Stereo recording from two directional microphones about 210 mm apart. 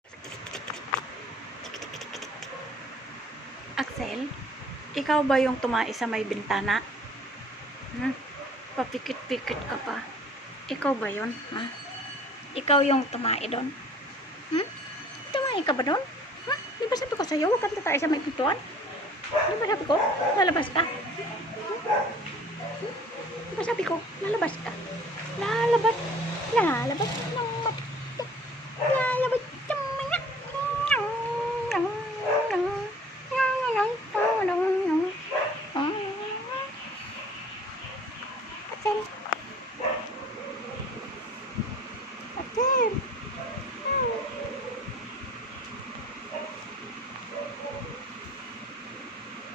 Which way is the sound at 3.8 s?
Centre (ahead or behind).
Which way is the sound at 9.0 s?
Centre (ahead or behind).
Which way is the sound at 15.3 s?
25° left (ahead or behind).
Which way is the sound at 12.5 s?
30° left (ahead or behind).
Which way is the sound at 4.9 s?
Centre (ahead or behind).